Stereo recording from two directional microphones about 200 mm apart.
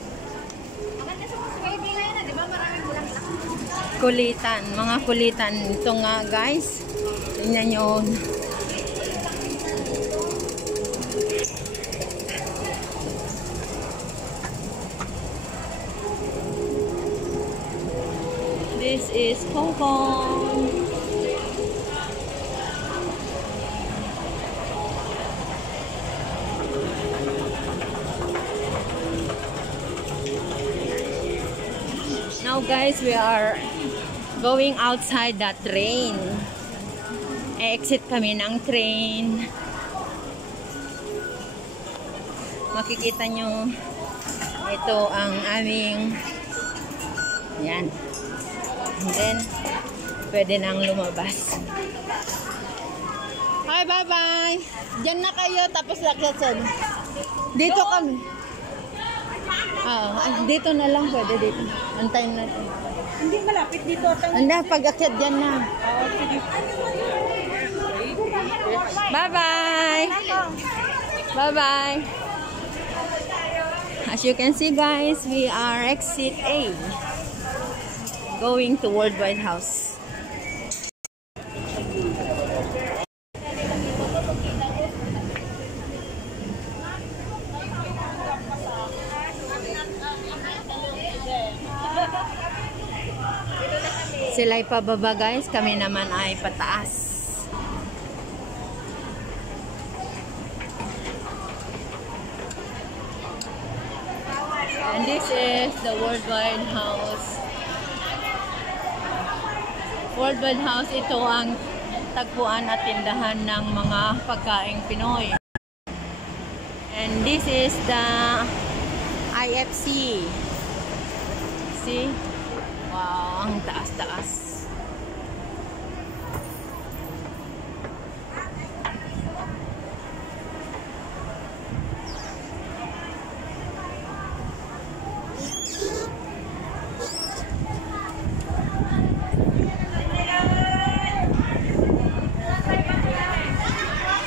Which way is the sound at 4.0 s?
5° left (ahead or behind).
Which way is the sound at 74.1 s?
10° right (ahead or behind).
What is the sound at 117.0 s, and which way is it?
Speech, 5° right (ahead or behind).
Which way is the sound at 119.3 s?
15° right (ahead or behind).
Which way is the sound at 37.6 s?
5° right (ahead or behind).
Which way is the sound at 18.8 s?
5° left (ahead or behind).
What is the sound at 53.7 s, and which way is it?
A woman's voice, 30° right (ahead or behind).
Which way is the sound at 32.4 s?
10° right (ahead or behind).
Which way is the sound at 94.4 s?
15° right (ahead or behind).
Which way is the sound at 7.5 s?
10° left (ahead or behind).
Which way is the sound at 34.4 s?
5° right (ahead or behind).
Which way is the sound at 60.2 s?
90° right.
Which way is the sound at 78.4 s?
10° right (ahead or behind).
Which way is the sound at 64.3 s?
10° right (ahead or behind).